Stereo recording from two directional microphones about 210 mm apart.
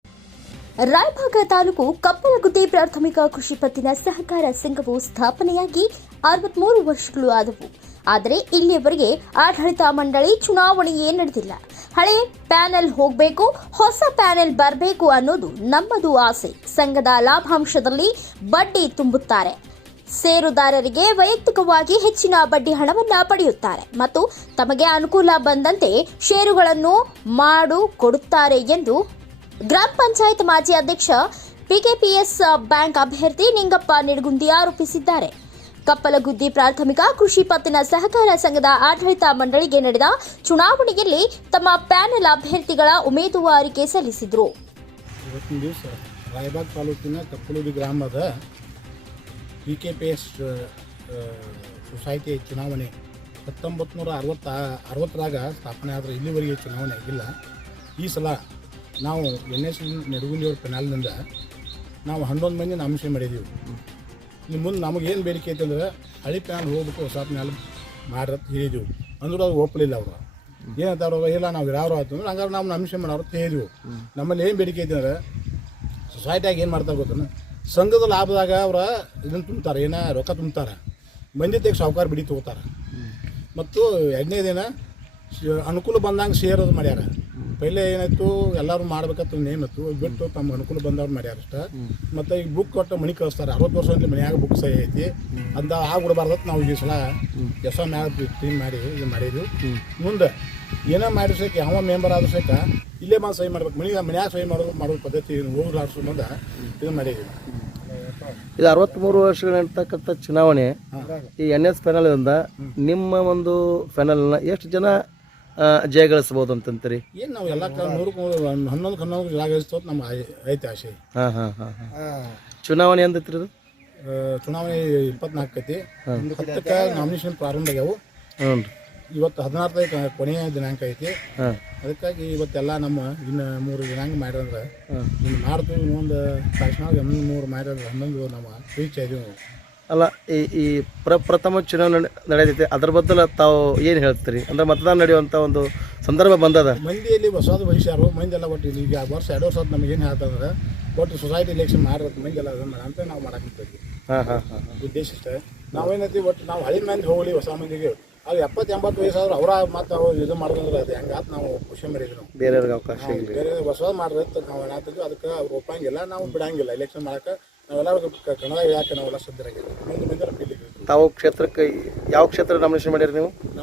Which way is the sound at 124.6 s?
20° left (ahead or behind).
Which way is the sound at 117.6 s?
20° left (ahead or behind).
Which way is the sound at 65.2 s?
Centre (ahead or behind).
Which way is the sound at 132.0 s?
Centre (ahead or behind).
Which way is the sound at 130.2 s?
Centre (ahead or behind).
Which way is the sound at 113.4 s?
20° right (ahead or behind).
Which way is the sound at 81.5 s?
20° left (ahead or behind).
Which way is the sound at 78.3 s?
5° right (ahead or behind).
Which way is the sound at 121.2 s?
15° right (ahead or behind).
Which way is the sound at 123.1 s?
20° right (ahead or behind).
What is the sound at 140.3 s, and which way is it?
Speech, centre (ahead or behind).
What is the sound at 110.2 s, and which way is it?
Speech, 5° right (ahead or behind).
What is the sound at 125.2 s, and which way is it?
Speech, centre (ahead or behind).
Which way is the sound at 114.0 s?
Centre (ahead or behind).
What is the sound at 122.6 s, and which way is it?
Speech, centre (ahead or behind).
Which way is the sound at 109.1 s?
Centre (ahead or behind).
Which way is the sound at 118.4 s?
5° right (ahead or behind).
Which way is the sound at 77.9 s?
20° left (ahead or behind).